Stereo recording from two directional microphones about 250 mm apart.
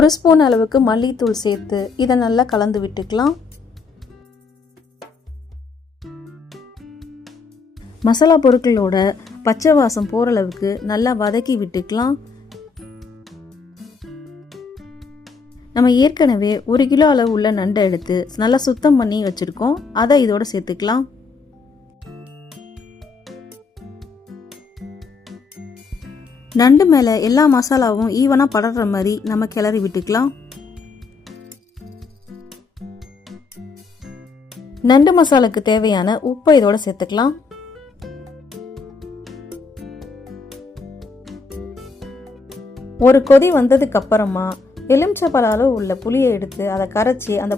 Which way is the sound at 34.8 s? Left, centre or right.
Centre.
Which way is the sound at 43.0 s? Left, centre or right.
Centre.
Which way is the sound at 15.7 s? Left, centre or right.
Centre.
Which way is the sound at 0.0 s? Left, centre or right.
Centre.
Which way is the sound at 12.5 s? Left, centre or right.
Centre.